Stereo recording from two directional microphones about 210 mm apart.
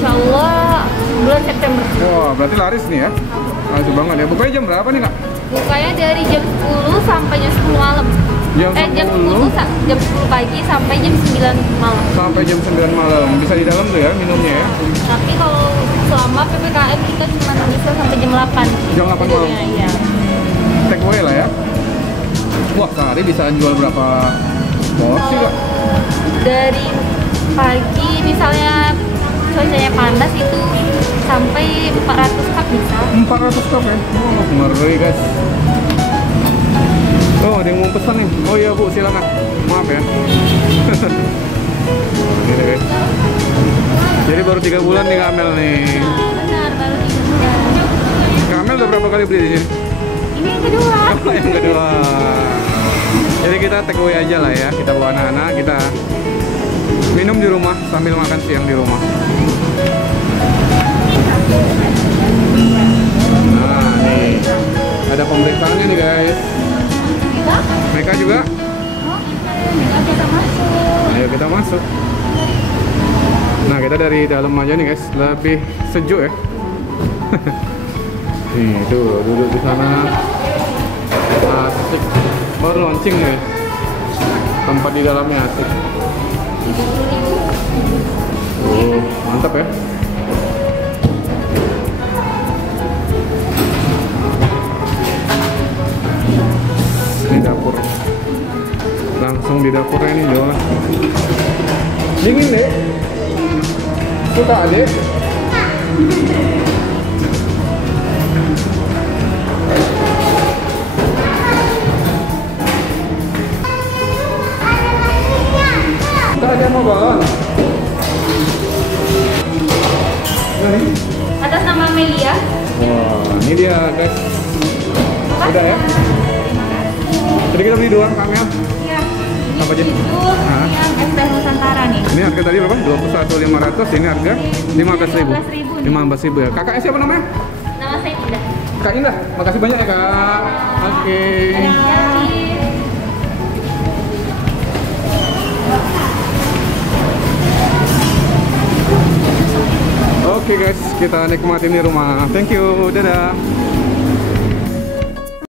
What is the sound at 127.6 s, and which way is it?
Music, 35° left (ahead or behind).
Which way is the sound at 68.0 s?
Centre (ahead or behind).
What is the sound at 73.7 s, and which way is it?
Speech, 40° left (ahead or behind).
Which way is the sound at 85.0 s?
30° left (ahead or behind).